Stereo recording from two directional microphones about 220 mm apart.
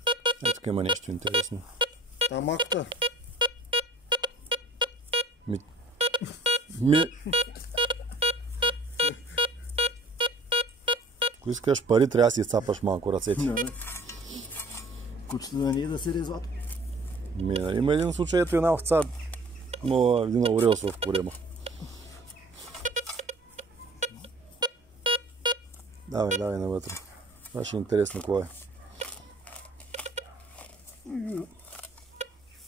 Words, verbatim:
Jetzt gehen wir nicht hinterlesen. Da macht er. Mit. Mit. Cu că aș pări trebuia să-i țapă și mă curățeți. Da. Cu ce не да се резvat. Мина, има един случай, ето една овца, но един орел в корема. Давай, давай навътре. Това ще е интересно кое е.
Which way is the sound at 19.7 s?
25° right (ahead or behind).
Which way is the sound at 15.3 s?
20° left (ahead or behind).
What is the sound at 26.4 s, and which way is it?
Speech, 15° right (ahead or behind).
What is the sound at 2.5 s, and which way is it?
Speech, 20° right (ahead or behind).